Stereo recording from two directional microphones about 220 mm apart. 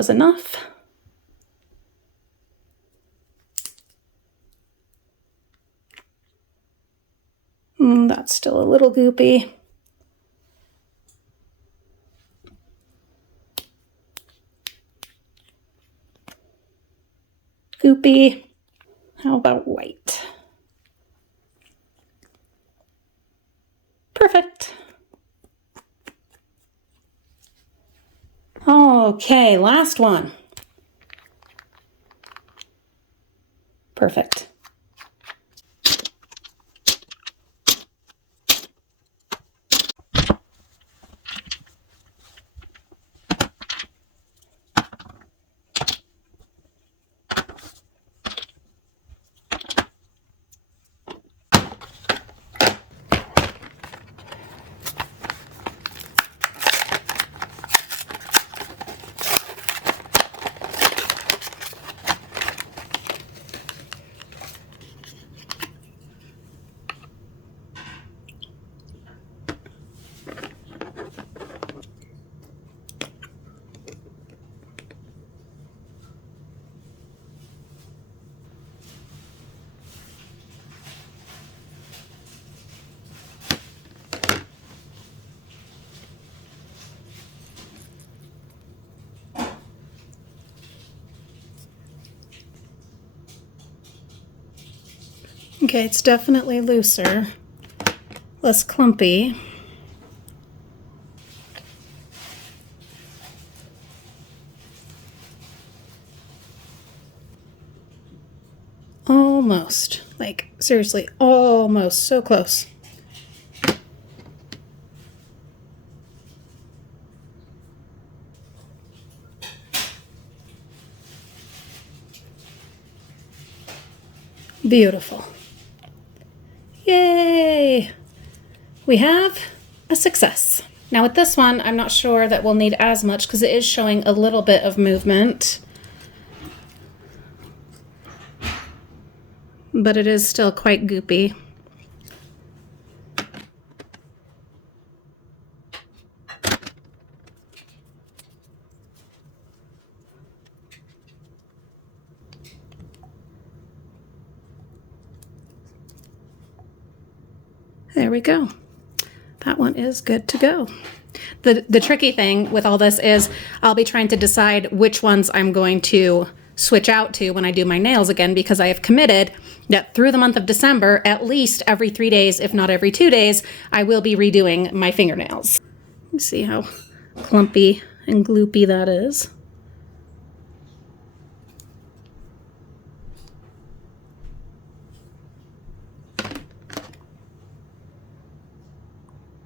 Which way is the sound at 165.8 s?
40° left (ahead or behind).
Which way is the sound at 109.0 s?
35° left (ahead or behind).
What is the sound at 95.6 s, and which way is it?
Speech, 35° left (ahead or behind).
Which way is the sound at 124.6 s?
35° left (ahead or behind).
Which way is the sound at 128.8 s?
35° left (ahead or behind).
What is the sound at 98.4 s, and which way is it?
A woman's voice, 35° left (ahead or behind).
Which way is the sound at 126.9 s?
35° left (ahead or behind).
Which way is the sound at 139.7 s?
45° left (ahead or behind).